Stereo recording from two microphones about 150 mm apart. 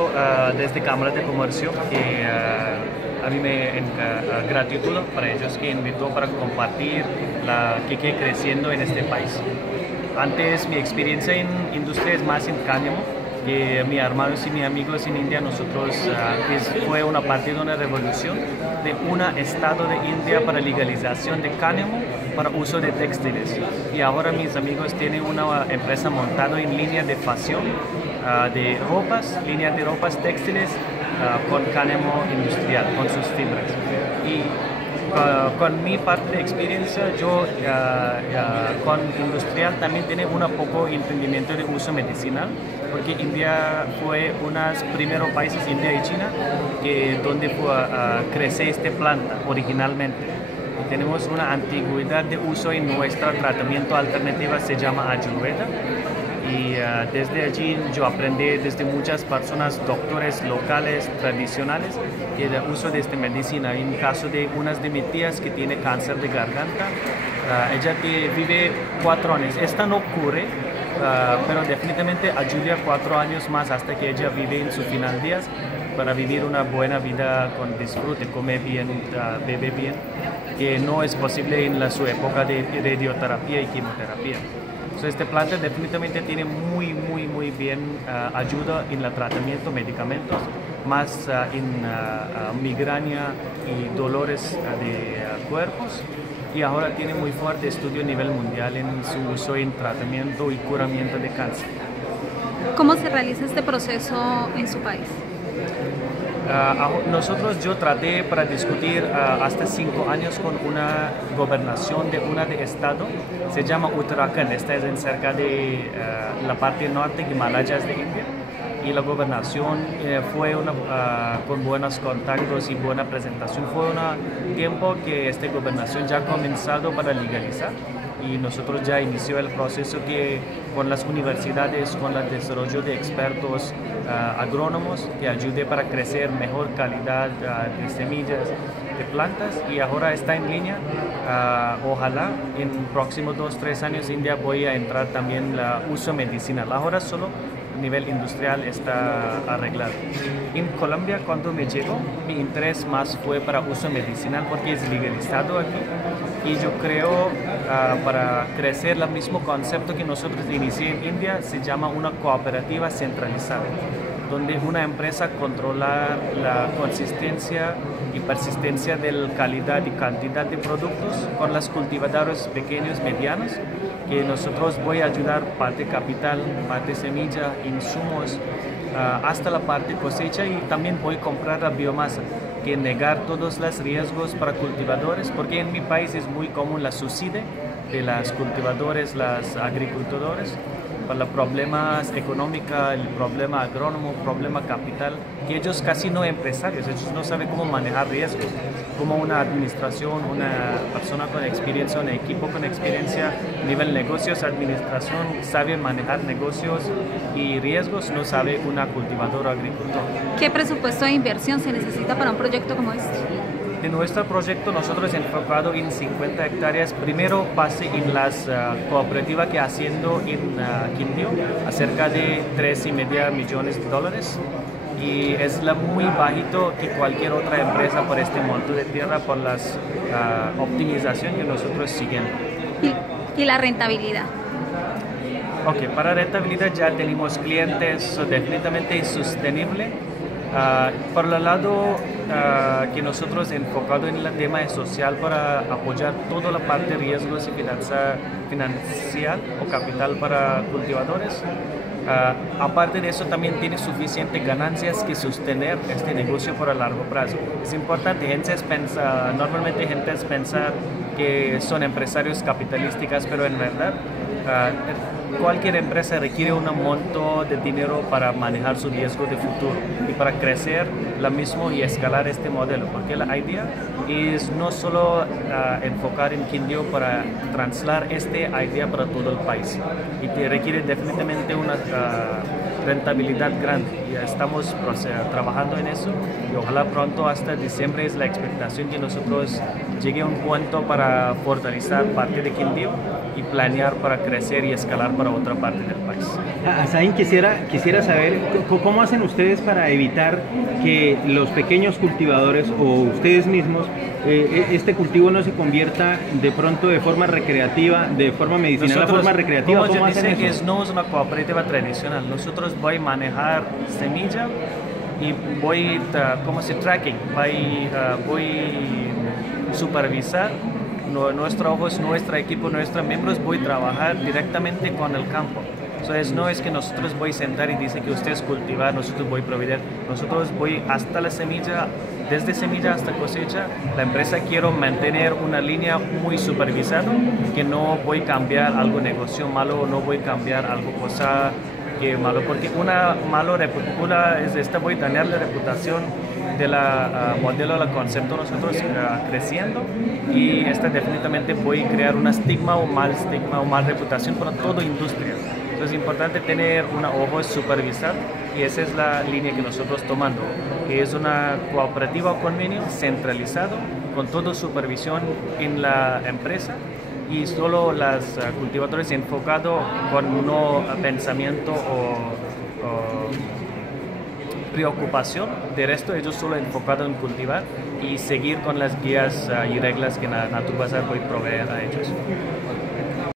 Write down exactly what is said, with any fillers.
Uh, desde Cámara de Comercio, que uh, a mí me en, uh, gratitud para ellos que invitó para compartir la queque creciendo en este país. Antes mi experiencia en industria es más en cáñamo, que mis hermanos y mis amigos en India, nosotros uh, fue una parte de una revolución de un estado de India para legalización de cáñamo para uso de textiles. Y ahora mis amigos tienen una empresa montada en línea de fashion, uh, de ropas, línea de ropas textiles uh, con cáñamo industrial, con sus fibras. Y Uh, con mi parte de experiencia, yo uh, uh, con industrial también tiene un poco emprendimiento de uso medicinal, porque India fue uno de los primeros países, India y China, que donde fue, uh, crece esta planta originalmente. Y tenemos una antigüedad de uso en nuestro tratamiento alternativo, se llama Ayurveda. Y uh, desde allí yo aprendí desde muchas personas, doctores locales, tradicionales, que el uso de esta medicina. En caso de unas de mis tías que tiene cáncer de garganta, uh, ella vive cuatro años. Esta no ocurre, uh, pero definitivamente ayuda cuatro años más hasta que ella vive en sus final días para vivir una buena vida con disfrute, come bien, uh, bebe bien, que no es posible en la, su época de radioterapia y quimioterapia. So, esta planta definitivamente tiene muy, muy, muy bien uh, ayuda en el tratamiento, medicamentos, más uh, en uh, uh, migraña y dolores uh, de uh, cuerpos. Y ahora tiene muy fuerte estudio a nivel mundial en su uso en tratamiento y curamiento de cáncer. ¿Cómo se realiza este proceso en su país? Uh, nosotros, yo traté para discutir uh, hasta cinco años con una gobernación de una de estado, se llama Uttarakhand, esta es en cerca de uh, la parte norte de Himalayas de India, y la gobernación uh, fue una, uh, con buenos contactos y buena presentación, fue un tiempo que esta gobernación ya ha comenzado para legalizar. Y nosotros ya inició el proceso que con las universidades, con el desarrollo de expertos uh, agrónomos que ayude para crecer mejor calidad uh, de semillas, de plantas, y ahora está en línea. Uh, ojalá en próximos dos, tres años India voy a entrar también el uso medicinal. Ahora solo a nivel industrial está arreglado. En Colombia, cuando me llegó, mi interés más fue para uso medicinal porque es legalizado aquí. Y yo creo uh, para crecer el mismo concepto que nosotros iniciamos en India, se llama una cooperativa centralizada, donde una empresa controla la consistencia y persistencia de la calidad y cantidad de productos con los cultivadores pequeños, medianos, que nosotros voy a ayudar parte capital, parte semilla, insumos, uh, hasta la parte cosecha, y también voy a comprar la biomasa, que negar todos los riesgos para cultivadores, porque en mi país es muy común la suicidio de los cultivadores, los agricultores, para los problemas económicos, el problema agrónomo, el problema capital. Que ellos casi no empresarios, ellos no saben cómo manejar riesgos, como una administración, una persona con experiencia, un equipo con experiencia a nivel negocios, administración, sabe manejar negocios y riesgos, no sabe una cultivadora agricultor. ¿Qué presupuesto de inversión se necesita para un proyecto como este? En nuestro proyecto nosotros enfocado en cincuenta hectáreas, primero base en las uh, cooperativas que haciendo en uh, Quindío, a cerca de tres y medio millones de dólares. Y es la muy bajito que cualquier otra empresa por este monto de tierra por la uh, optimización que nosotros siguiendo. ¿Y, y la rentabilidad? Ok, para rentabilidad ya tenemos clientes, so definitivamente sostenible. Uh, por el lado uh, que nosotros enfocado en el tema social para apoyar toda la parte de riesgos y finanza, financiar o capital para cultivadores. Uh, aparte de eso también tiene suficientes ganancias que sostener este negocio por a largo plazo. Es importante, gente piensa, normalmente gente piensa que son empresarios capitalísticas, pero en verdad uh, cualquier empresa requiere un monto de dinero para manejar su riesgo de futuro y para crecer la mismo y escalar este modelo, porque la idea es no solo uh, enfocar en Quindío para trasladar esta idea para todo el país y te requiere definitivamente una uh, rentabilidad grande. Ya estamos trabajando en eso y ojalá pronto hasta diciembre es la expectación que nosotros llegue a un punto para fortalecer parte de Quindío y planear para crecer y escalar para otra parte del país. Asaín, quisiera, quisiera saber cómo hacen ustedes para evitar que los pequeños cultivadores o ustedes mismos eh, este cultivo no se convierta de pronto de forma recreativa, de forma medicinal a forma recreativa. Como ¿Cómo yo hacen que eso? No es una cooperativa tradicional. Nosotros voy a manejar semilla y voy a, ¿cómo se tracking? Voy, uh, voy a supervisar. Nuestro ojos, nuestro equipo, nuestros miembros voy a trabajar directamente con el campo. Entonces no es que nosotros voy a sentar y dice que ustedes cultivar, nosotros voy a proveer. Nosotros voy hasta la semilla, desde semilla hasta cosecha. La empresa quiero mantener una línea muy supervisada, que no voy a cambiar algo negocio malo, no voy a cambiar algo cosa que malo, porque una malo una es esta voy a tener la reputación de la uh, modelo, el concepto nosotros uh, creciendo y esta definitivamente voy a crear un estigma o mal estigma o mal reputación para toda industria. Entonces es importante tener un ojo supervisar y esa es la línea que nosotros tomando. Es una cooperativa o convenio centralizado con toda supervisión en la empresa y solo los uh, cultivadores enfocados con no uh, pensamiento o, o preocupación, de resto ellos solo enfocados en cultivar y seguir con las guías uh, y reglas que la Naturbazar puede proveer a ellos.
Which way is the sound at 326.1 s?
20° left (ahead or behind).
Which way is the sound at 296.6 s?
60° right (ahead or behind).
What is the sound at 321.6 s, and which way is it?
A man's voice, 15° left (ahead or behind).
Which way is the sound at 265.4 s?
10° left (ahead or behind).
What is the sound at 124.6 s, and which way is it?
Speech, 20° left (ahead or behind).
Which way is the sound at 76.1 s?
15° left (ahead or behind).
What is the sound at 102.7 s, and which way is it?
A woman's voice, 5° left (ahead or behind).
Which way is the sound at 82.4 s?
15° left (ahead or behind).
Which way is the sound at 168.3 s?
15° left (ahead or behind).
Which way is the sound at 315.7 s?
15° left (ahead or behind).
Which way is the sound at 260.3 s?
15° left (ahead or behind).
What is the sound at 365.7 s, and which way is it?
Speech, 20° left (ahead or behind).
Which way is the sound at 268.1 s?
15° left (ahead or behind).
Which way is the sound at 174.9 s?
15° left (ahead or behind).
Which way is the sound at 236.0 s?
10° left (ahead or behind).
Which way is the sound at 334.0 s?
15° left (ahead or behind).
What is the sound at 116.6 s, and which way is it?
A man's voice, 20° left (ahead or behind).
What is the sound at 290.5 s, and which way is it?
Speech, 15° left (ahead or behind).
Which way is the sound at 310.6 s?
25° left (ahead or behind).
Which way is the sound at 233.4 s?
5° left (ahead or behind).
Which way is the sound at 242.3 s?
10° left (ahead or behind).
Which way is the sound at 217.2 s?
20° left (ahead or behind).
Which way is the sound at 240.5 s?
10° left (ahead or behind).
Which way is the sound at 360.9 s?
20° left (ahead or behind).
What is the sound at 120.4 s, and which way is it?
A man's voice, 15° left (ahead or behind).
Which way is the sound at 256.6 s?
15° left (ahead or behind).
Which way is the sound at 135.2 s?
15° left (ahead or behind).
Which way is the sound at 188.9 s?
20° left (ahead or behind).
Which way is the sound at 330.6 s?
15° left (ahead or behind).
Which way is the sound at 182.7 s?
15° left (ahead or behind).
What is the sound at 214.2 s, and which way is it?
Speech, 10° left (ahead or behind).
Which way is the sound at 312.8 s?
15° left (ahead or behind).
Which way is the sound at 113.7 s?
15° left (ahead or behind).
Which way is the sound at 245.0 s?
15° left (ahead or behind).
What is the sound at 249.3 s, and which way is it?
Speech, 15° left (ahead or behind).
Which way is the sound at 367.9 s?
15° left (ahead or behind).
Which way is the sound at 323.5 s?
15° left (ahead or behind).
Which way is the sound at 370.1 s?
20° left (ahead or behind).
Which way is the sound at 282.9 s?
20° left (ahead or behind).